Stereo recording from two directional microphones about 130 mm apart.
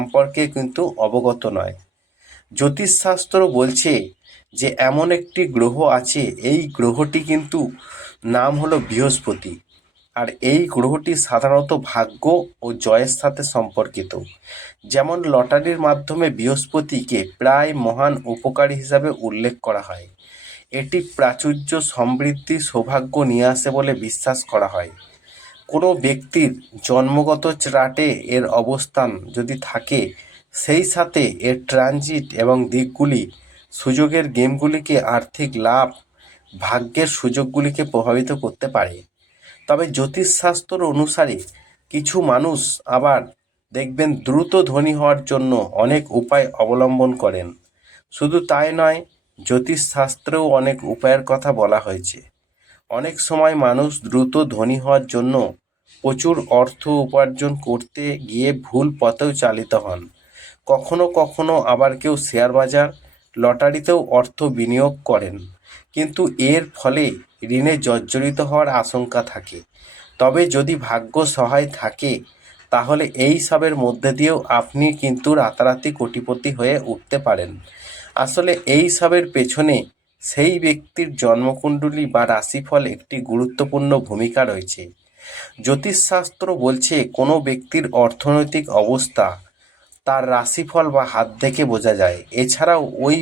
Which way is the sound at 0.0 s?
15° right (ahead or behind).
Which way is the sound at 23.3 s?
25° right (ahead or behind).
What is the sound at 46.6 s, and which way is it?
Speech, 20° right (ahead or behind).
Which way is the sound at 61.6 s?
25° right (ahead or behind).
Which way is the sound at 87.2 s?
10° right (ahead or behind).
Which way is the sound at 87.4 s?
20° right (ahead or behind).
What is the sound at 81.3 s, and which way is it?
Speech, 10° right (ahead or behind).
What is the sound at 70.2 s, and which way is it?
Speech, 20° right (ahead or behind).